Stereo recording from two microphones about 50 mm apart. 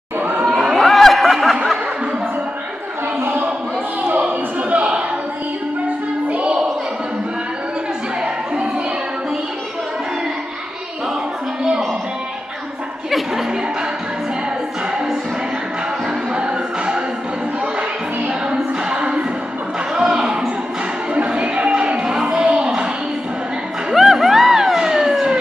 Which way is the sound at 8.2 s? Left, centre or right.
Centre.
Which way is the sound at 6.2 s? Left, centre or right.
Right.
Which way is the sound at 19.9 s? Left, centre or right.
Centre.